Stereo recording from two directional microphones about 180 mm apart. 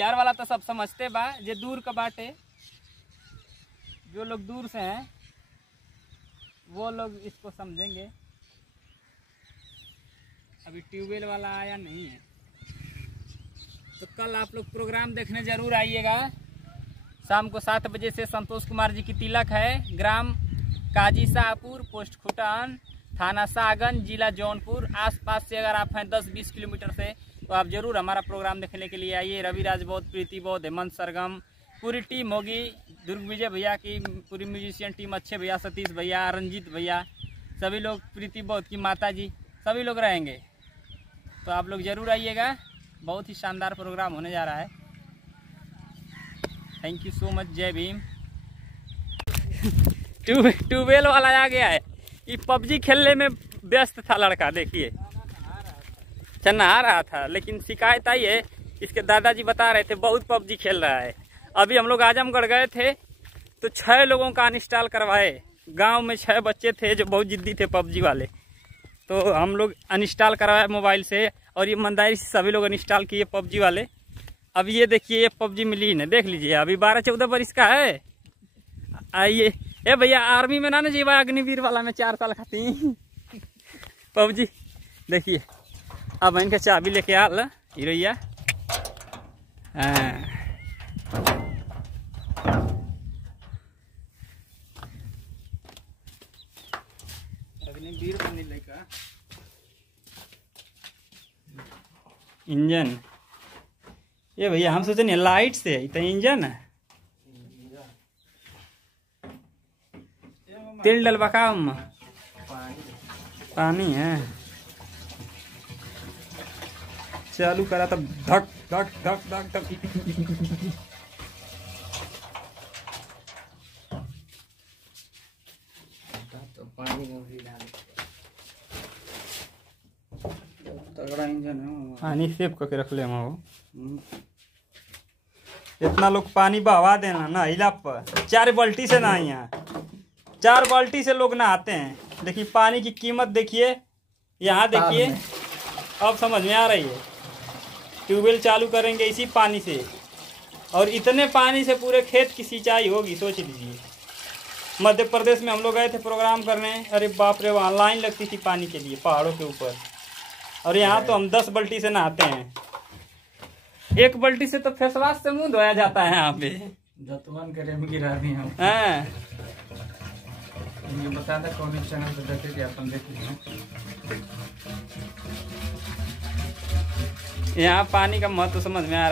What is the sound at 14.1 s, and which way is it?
Speech, 60° right (ahead or behind).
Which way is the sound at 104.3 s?
5° right (ahead or behind).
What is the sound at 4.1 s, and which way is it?
Speech, 5° right (ahead or behind).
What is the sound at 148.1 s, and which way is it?
Speech, centre (ahead or behind).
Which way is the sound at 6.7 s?
15° right (ahead or behind).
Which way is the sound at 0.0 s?
5° right (ahead or behind).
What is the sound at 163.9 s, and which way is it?
Speech, 5° right (ahead or behind).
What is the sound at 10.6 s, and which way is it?
Speech, 60° right (ahead or behind).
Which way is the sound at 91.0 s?
10° right (ahead or behind).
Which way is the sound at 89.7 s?
5° right (ahead or behind).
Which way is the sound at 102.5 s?
5° right (ahead or behind).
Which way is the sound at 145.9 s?
Centre (ahead or behind).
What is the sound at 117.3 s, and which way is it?
Speech, 15° right (ahead or behind).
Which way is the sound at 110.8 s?
10° right (ahead or behind).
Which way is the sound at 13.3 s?
40° right (ahead or behind).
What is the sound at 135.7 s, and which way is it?
Speech, centre (ahead or behind).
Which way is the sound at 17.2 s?
10° right (ahead or behind).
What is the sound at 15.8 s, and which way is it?
Speech, 35° right (ahead or behind).